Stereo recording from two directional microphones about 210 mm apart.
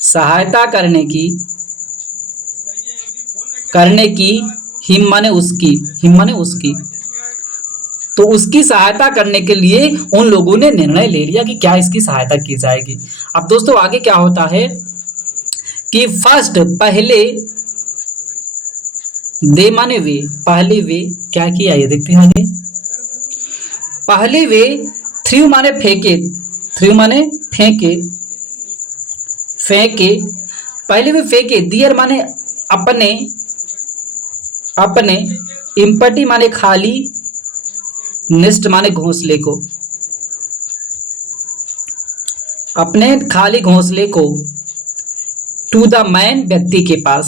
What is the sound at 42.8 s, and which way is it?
Speech, 35° right (ahead or behind).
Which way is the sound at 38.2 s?
40° right (ahead or behind).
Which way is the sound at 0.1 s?
35° right (ahead or behind).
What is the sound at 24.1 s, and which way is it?
Speech, 40° right (ahead or behind).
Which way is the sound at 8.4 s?
30° right (ahead or behind).